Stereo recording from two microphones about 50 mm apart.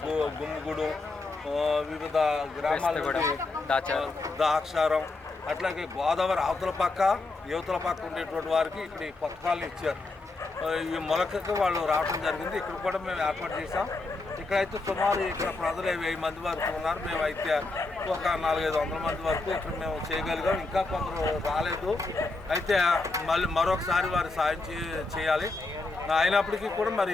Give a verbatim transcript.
గుమ్మిగూడెం వివిధ గ్రామాల దాక్షారం అట్లాగే గోదావరి అవతల పక్క యువతల పక్క ఉండేటువంటి వారికి ఇక్కడ ఈ కొత్త కాలనీ ఇచ్చారు. ఈ మొలకకి వాళ్ళు రావడం జరిగింది. ఇక్కడ కూడా మేము ఏర్పాటు చేసాం. ఇక్కడైతే సుమారు ఇక్కడ ప్రజలు వెయ్యి మంది వరకు ఉన్నారు. మేము అయితే ఒక నాలుగైదు వందల మంది వరకు ఇక్కడ మేము చేయగలిగాం. ఇంకా కొందరు రాలేదు. అయితే మళ్ళీ మరొకసారి వారి సాయం చేయాలి. అయినప్పటికీ కూడా మరి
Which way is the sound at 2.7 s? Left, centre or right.
Left.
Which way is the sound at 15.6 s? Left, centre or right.
Centre.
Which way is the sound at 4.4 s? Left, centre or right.
Centre.